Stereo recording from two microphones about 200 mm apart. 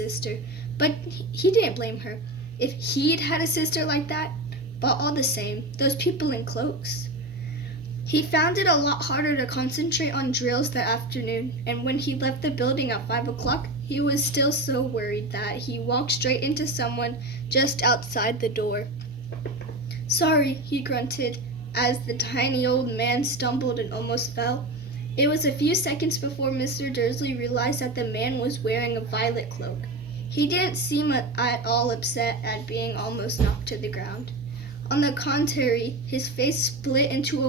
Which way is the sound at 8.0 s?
55° left (ahead or behind).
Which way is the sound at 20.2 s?
55° left (ahead or behind).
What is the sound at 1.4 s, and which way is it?
A woman's voice, 55° left (ahead or behind).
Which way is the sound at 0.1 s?
50° left (ahead or behind).